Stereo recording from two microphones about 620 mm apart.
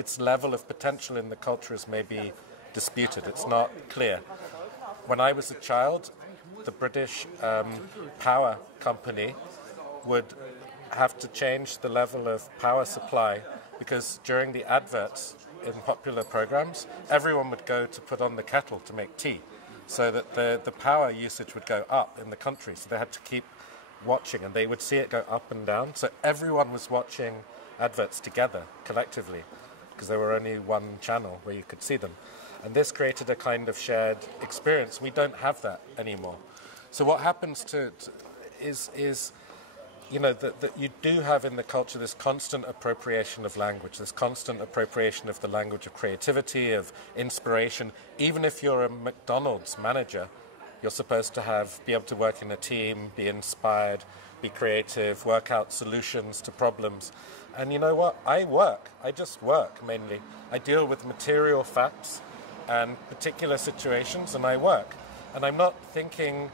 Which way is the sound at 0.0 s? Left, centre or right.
Left.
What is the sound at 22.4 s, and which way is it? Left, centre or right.
A man's voice, left.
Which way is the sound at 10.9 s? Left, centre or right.
Left.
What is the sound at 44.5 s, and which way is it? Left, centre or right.
Speech, left.